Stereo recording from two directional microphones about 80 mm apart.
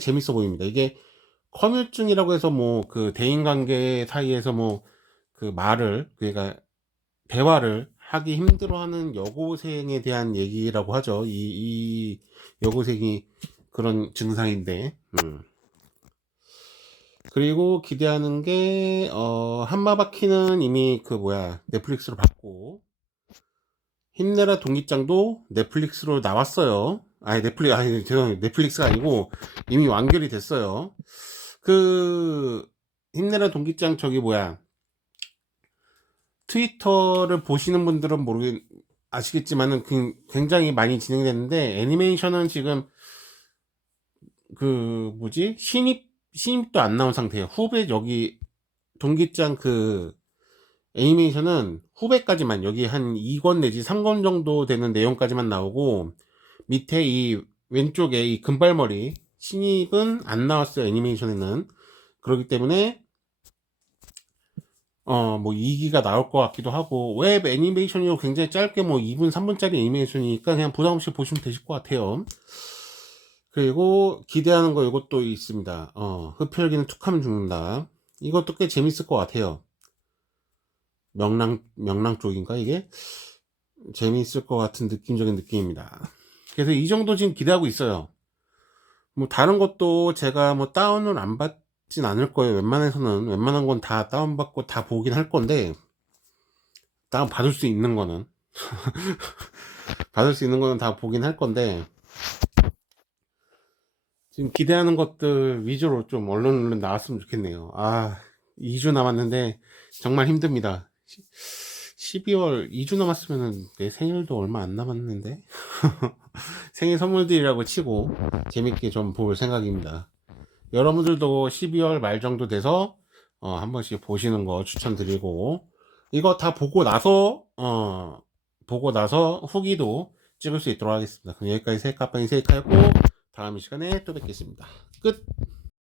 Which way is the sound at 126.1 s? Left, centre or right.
Right.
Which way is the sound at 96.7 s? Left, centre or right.
Right.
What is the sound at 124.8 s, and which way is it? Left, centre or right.
Speech, right.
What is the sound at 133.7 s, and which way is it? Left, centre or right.
Speech, right.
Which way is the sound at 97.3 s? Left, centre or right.
Right.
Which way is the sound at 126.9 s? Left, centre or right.
Right.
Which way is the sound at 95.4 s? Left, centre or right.
Right.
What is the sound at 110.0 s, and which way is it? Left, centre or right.
Speech, centre.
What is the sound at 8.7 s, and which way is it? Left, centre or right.
Speech, right.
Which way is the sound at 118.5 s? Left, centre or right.
Right.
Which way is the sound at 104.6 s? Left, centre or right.
Right.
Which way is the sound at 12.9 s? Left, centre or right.
Right.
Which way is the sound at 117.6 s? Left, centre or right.
Right.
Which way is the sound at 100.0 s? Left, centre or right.
Right.